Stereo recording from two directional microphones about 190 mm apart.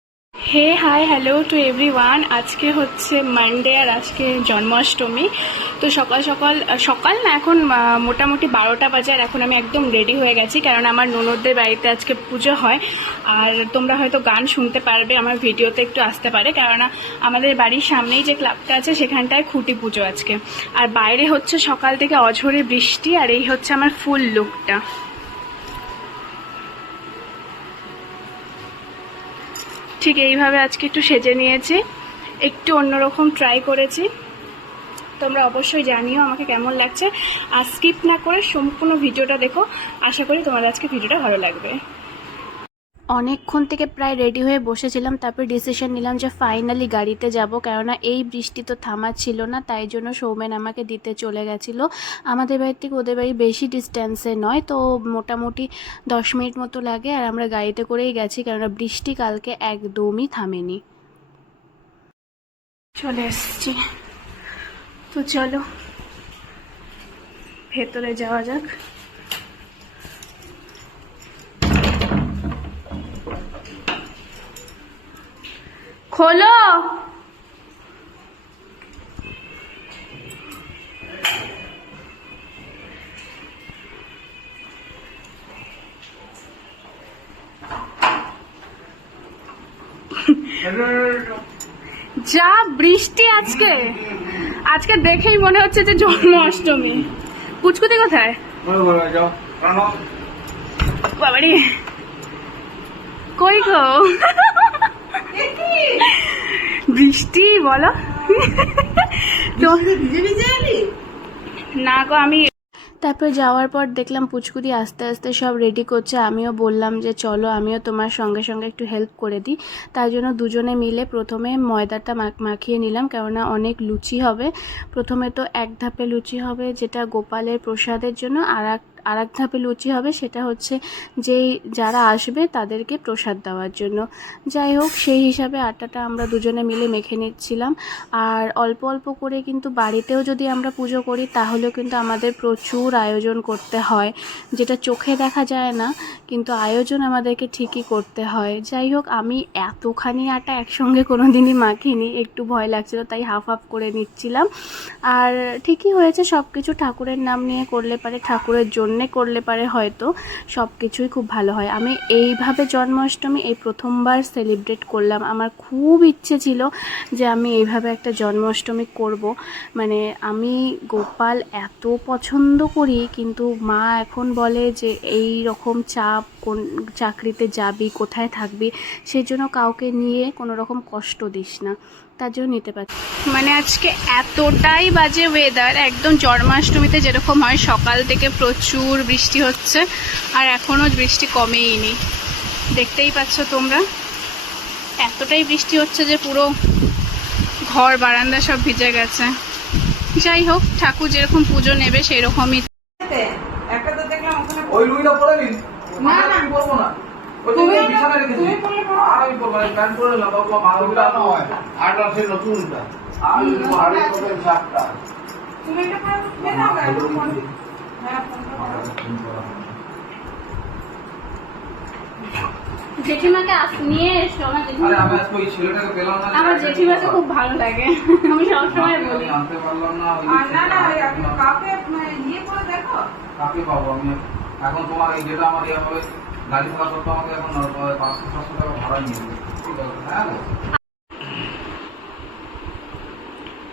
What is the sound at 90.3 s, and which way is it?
Speech, 10° right (ahead or behind).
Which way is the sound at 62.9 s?
15° right (ahead or behind).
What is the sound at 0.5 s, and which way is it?
A woman's voice, 25° right (ahead or behind).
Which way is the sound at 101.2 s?
10° right (ahead or behind).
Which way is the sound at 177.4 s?
20° left (ahead or behind).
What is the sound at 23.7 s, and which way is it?
Speech, 5° right (ahead or behind).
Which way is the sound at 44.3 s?
20° left (ahead or behind).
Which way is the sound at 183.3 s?
10° right (ahead or behind).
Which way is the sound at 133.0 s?
15° left (ahead or behind).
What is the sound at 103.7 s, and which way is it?
Speech, centre (ahead or behind).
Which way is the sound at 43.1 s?
20° left (ahead or behind).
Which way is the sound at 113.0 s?
20° left (ahead or behind).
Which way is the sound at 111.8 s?
5° right (ahead or behind).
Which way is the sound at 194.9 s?
Centre (ahead or behind).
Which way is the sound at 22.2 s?
20° right (ahead or behind).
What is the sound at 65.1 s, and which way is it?
A woman's voice, 20° right (ahead or behind).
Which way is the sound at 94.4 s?
15° right (ahead or behind).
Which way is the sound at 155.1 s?
15° left (ahead or behind).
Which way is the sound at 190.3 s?
Centre (ahead or behind).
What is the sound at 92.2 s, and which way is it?
A woman's voice, 15° right (ahead or behind).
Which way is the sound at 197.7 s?
Centre (ahead or behind).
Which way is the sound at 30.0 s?
10° right (ahead or behind).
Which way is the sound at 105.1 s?
10° right (ahead or behind).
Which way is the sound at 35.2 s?
45° right (ahead or behind).